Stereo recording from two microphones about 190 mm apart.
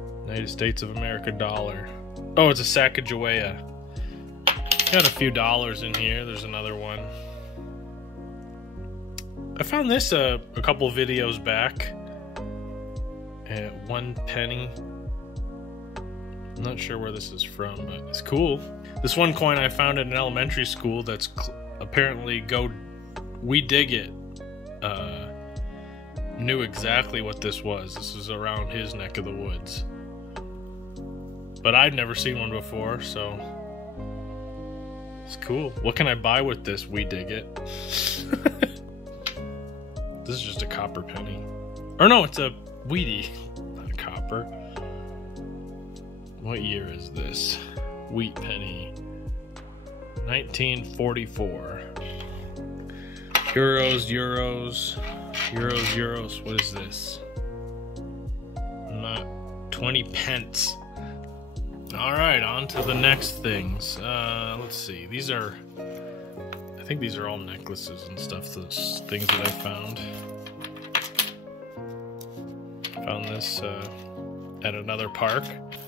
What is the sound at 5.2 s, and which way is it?
Speech, 5° right (ahead or behind).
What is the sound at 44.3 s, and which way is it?
Speech, 45° left (ahead or behind).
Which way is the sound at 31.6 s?
Centre (ahead or behind).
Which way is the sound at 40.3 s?
Centre (ahead or behind).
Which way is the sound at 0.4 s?
Centre (ahead or behind).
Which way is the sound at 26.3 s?
Centre (ahead or behind).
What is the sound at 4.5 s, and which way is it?
Coin, 35° right (ahead or behind).